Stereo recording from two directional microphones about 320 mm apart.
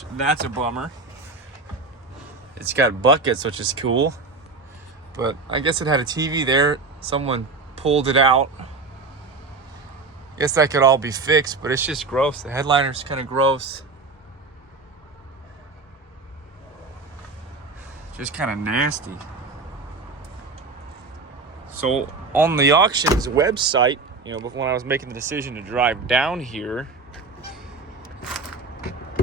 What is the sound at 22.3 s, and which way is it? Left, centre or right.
Speech, centre.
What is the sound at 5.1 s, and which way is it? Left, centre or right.
Speech, centre.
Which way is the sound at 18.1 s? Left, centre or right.
Centre.